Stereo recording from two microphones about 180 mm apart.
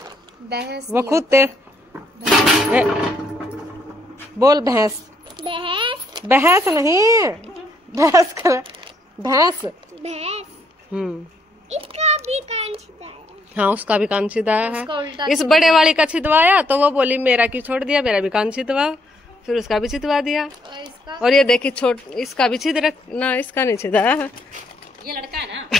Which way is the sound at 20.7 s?
25° right (ahead or behind).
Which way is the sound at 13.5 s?
10° right (ahead or behind).